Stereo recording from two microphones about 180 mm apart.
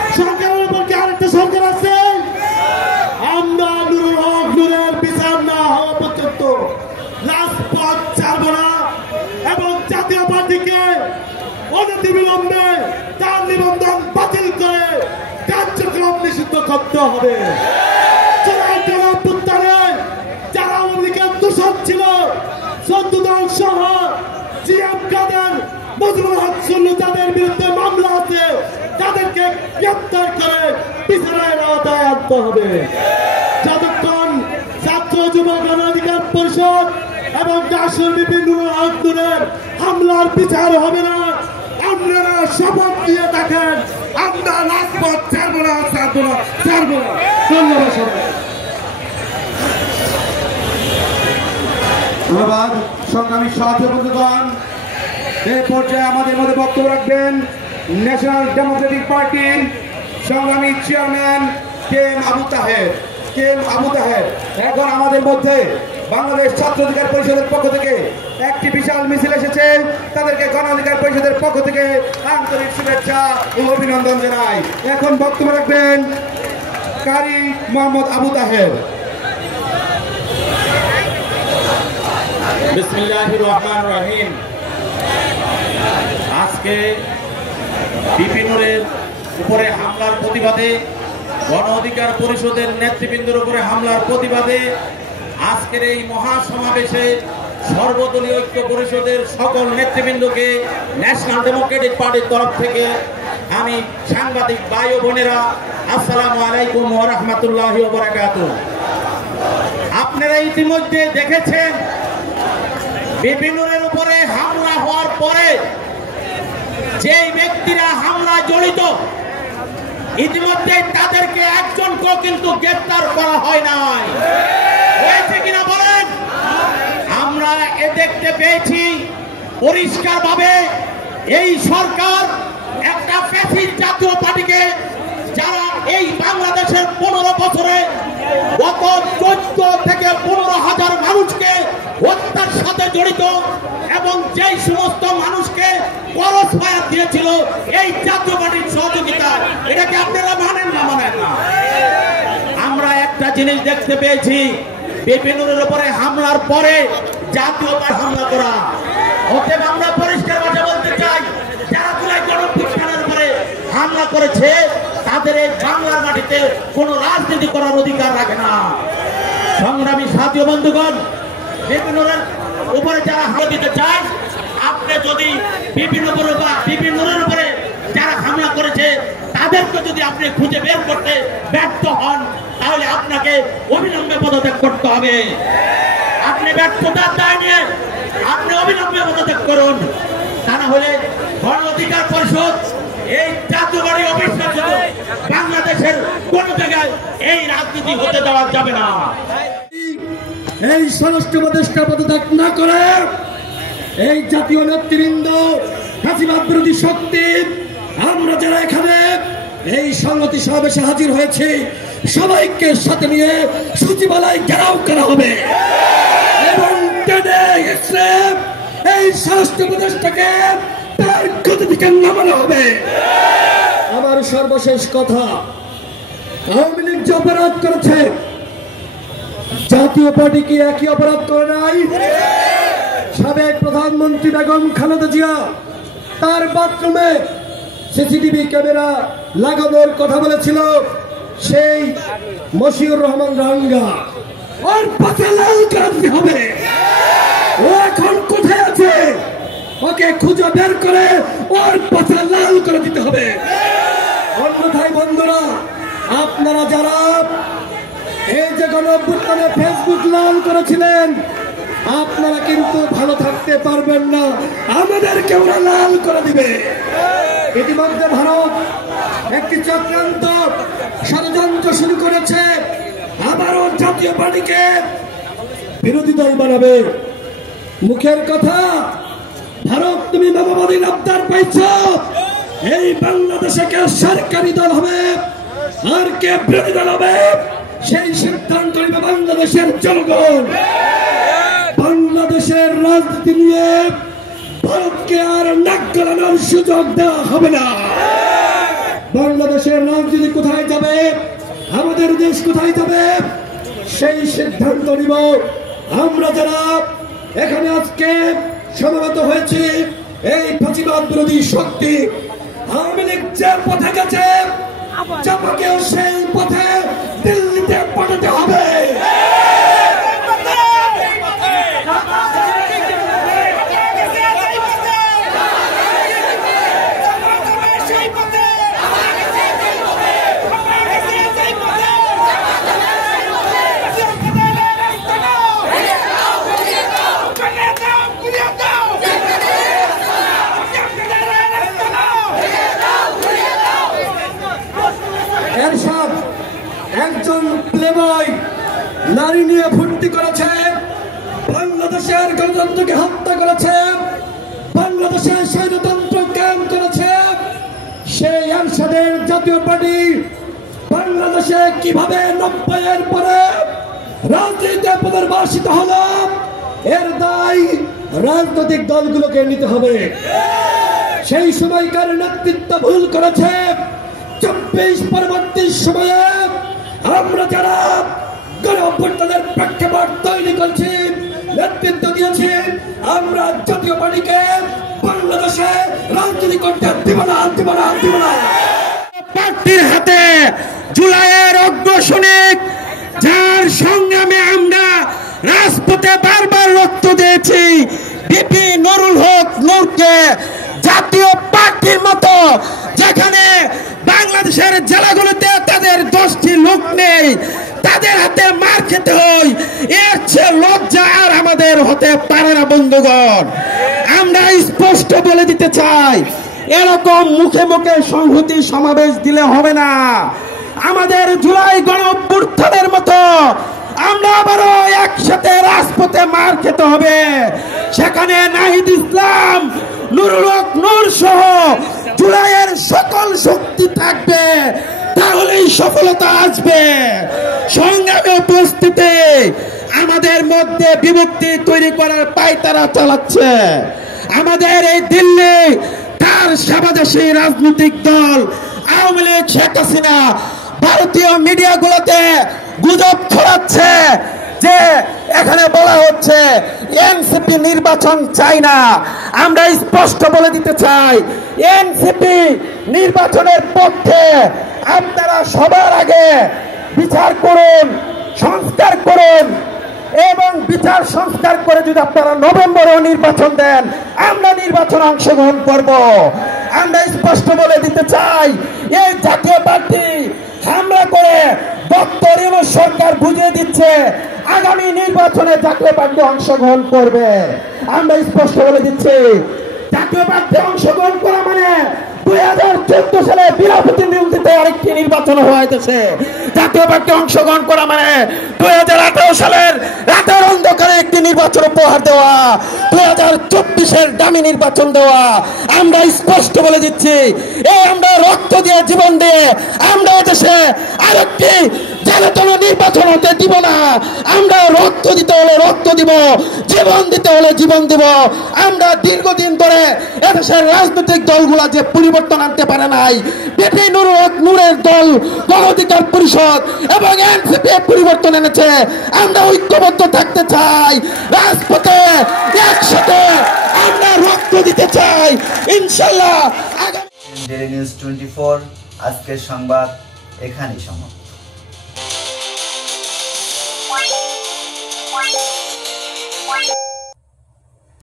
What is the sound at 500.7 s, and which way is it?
A man's voice, 25° left (ahead or behind).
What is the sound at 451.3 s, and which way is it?
A man's voice, 15° left (ahead or behind).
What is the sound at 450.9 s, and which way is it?
Music, 30° left (ahead or behind).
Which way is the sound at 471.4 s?
10° left (ahead or behind).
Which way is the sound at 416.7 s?
30° left (ahead or behind).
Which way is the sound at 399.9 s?
20° left (ahead or behind).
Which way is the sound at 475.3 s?
20° right (ahead or behind).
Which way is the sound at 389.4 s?
45° left (ahead or behind).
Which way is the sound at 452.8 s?
20° left (ahead or behind).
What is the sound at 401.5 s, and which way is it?
Music, 10° left (ahead or behind).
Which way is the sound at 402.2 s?
30° left (ahead or behind).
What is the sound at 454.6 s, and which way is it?
A man's voice, 15° left (ahead or behind).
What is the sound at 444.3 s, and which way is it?
A man's voice, 55° left (ahead or behind).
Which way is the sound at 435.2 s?
35° left (ahead or behind).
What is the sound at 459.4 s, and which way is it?
A man's voice, 5° right (ahead or behind).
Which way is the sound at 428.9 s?
10° left (ahead or behind).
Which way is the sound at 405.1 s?
55° left (ahead or behind).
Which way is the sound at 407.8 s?
55° left (ahead or behind).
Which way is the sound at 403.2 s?
40° left (ahead or behind).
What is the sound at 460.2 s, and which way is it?
A man's voice, 20° right (ahead or behind).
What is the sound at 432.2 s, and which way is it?
Music, 15° left (ahead or behind).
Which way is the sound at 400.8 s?
10° left (ahead or behind).